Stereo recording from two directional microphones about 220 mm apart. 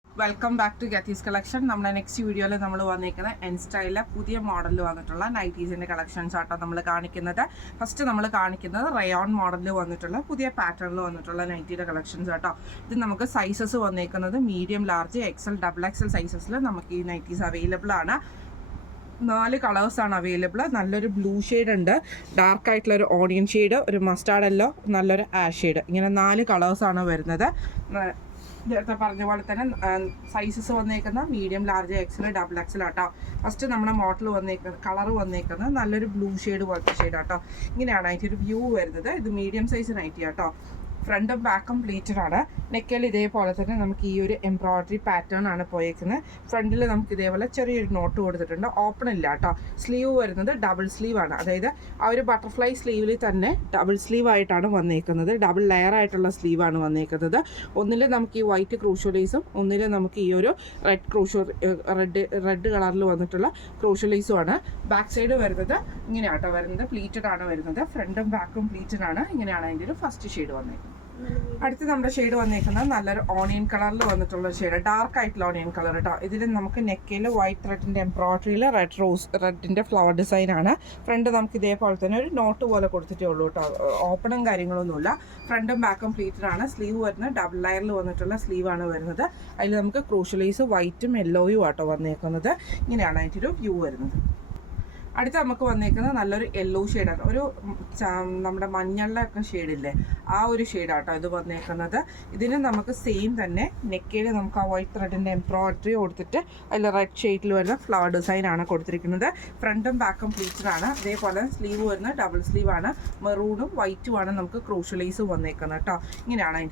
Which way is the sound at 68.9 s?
15° right (ahead or behind).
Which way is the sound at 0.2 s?
15° right (ahead or behind).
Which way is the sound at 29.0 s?
10° right (ahead or behind).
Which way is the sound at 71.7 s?
10° right (ahead or behind).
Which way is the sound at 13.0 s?
10° right (ahead or behind).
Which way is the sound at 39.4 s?
15° right (ahead or behind).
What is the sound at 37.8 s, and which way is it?
A woman's voice, 10° right (ahead or behind).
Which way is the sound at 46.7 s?
15° right (ahead or behind).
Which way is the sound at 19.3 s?
10° right (ahead or behind).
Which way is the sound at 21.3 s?
35° right (ahead or behind).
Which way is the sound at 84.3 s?
20° right (ahead or behind).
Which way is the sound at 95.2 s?
5° right (ahead or behind).